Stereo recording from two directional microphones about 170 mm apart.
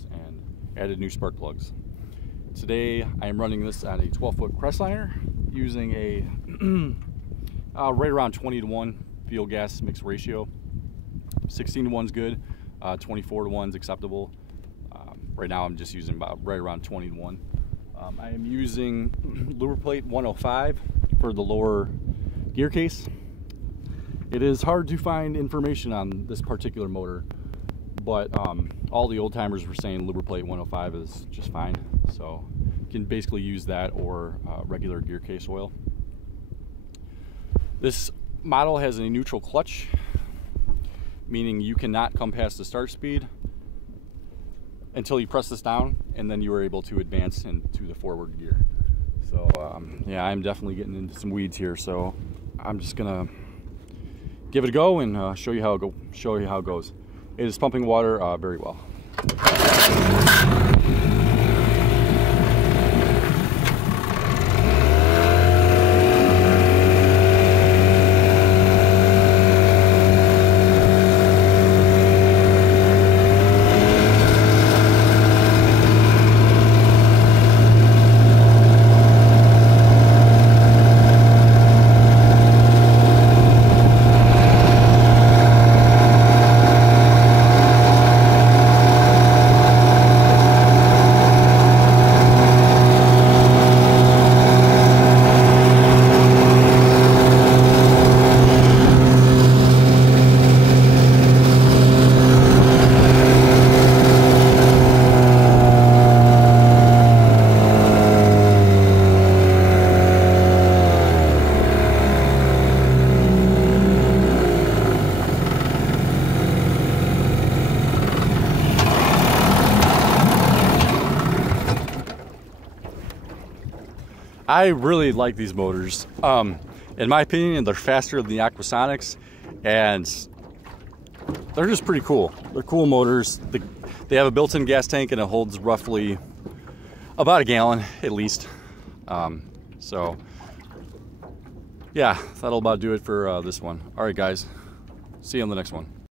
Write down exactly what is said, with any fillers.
and added new spark plugs. Today I am running this on a twelve foot Crestliner using a uh, right around twenty to one fuel gas mix ratio. sixteen to one is good, uh, twenty-four to one is acceptable. Um, right now I'm just using about right around twenty to one. Um, I am using Lubriplate one oh five for the lower gear case. It is hard to find information on this particular motor, but um, all the old timers were saying Lubriplate one oh five is just fine. So you can basically use that or uh, regular gear case oil. This model has a neutral clutch, meaning you cannot come past the start speed until you press this down, and then you are able to advance into the forward gear. So um, yeah, I'm definitely getting into some weeds here, so I'm just gonna give it a go and uh, show you how it go. Show you how it goes. It is pumping water uh, very well. I really like these motors. Um, in my opinion, they're faster than the Aquasonics, and they're just pretty cool. They're cool motors. The, they have a built-in gas tank, and it holds roughly about a gallon at least. Um, so, yeah, that'll about do it for uh, this one. All right, guys. See you on the next one.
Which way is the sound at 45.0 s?
Centre (ahead or behind).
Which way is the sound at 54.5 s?
Centre (ahead or behind).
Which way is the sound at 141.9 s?
5° right (ahead or behind).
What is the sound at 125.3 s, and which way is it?
Speech, centre (ahead or behind).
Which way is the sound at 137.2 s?
5° left (ahead or behind).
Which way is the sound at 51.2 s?
10° left (ahead or behind).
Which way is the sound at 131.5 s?
10° left (ahead or behind).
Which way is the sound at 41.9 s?
10° left (ahead or behind).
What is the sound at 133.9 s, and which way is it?
Speech, centre (ahead or behind).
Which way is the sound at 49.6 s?
10° right (ahead or behind).